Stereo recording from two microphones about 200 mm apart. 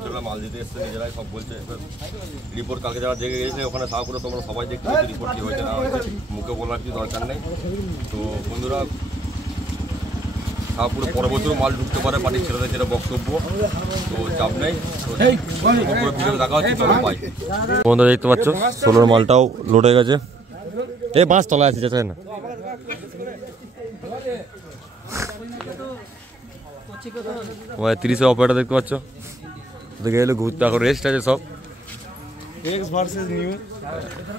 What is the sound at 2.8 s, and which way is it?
Speech, 10° right (ahead or behind).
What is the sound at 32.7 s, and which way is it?
Speech, 35° left (ahead or behind).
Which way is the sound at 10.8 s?
5° right (ahead or behind).